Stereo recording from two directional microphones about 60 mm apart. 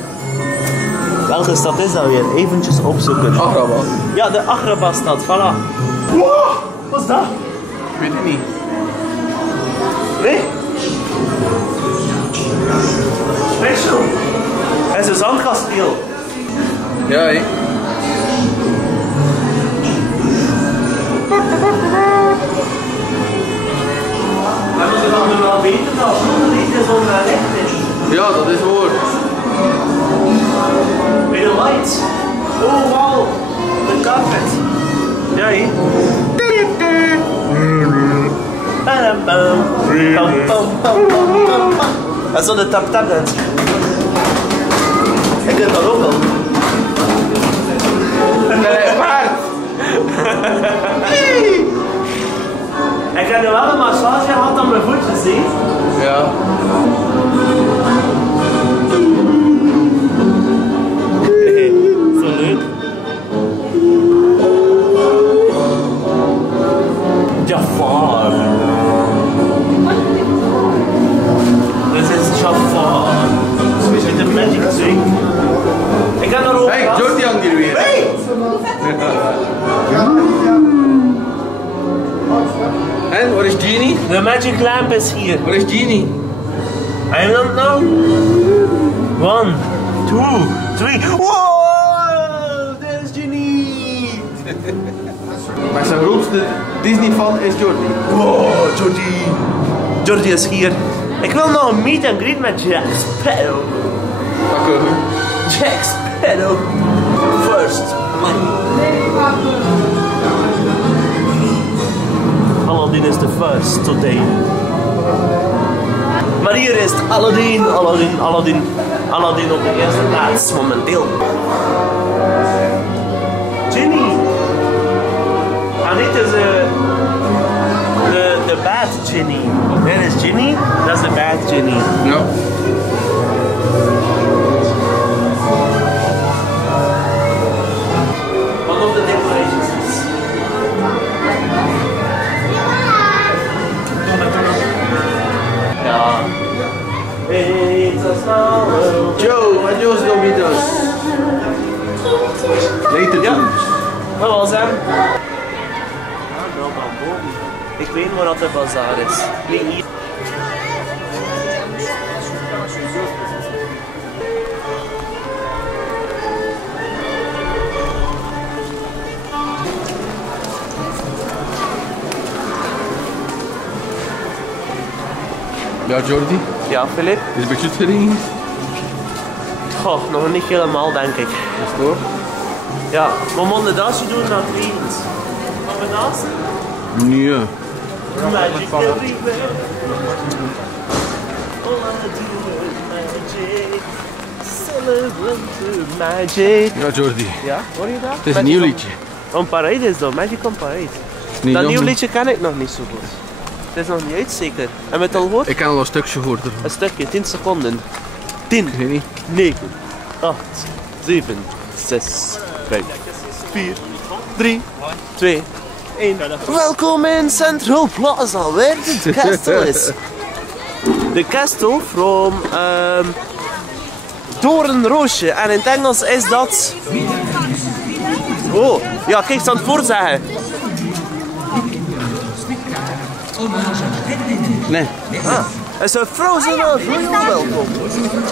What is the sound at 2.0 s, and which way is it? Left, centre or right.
Speech, left.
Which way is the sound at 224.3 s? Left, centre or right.
Centre.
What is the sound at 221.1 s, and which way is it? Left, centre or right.
Speech, right.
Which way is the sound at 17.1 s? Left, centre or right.
Centre.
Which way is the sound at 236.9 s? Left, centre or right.
Centre.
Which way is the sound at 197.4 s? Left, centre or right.
Centre.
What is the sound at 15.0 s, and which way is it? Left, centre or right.
Speech, left.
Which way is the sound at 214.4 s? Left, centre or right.
Centre.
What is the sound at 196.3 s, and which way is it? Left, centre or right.
Speech, centre.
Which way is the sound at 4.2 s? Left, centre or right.
Centre.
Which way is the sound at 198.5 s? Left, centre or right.
Centre.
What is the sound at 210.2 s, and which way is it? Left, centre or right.
Speech, centre.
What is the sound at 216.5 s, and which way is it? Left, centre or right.
Speech, centre.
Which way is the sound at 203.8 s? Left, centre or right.
Centre.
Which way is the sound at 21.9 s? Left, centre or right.
Centre.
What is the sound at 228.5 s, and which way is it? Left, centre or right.
Speech, centre.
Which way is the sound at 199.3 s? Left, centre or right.
Centre.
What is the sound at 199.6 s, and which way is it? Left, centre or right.
Speech, right.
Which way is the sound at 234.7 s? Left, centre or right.
Centre.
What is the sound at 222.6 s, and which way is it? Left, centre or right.
Speech, right.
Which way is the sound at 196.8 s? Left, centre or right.
Centre.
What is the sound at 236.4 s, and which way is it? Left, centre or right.
Speech, left.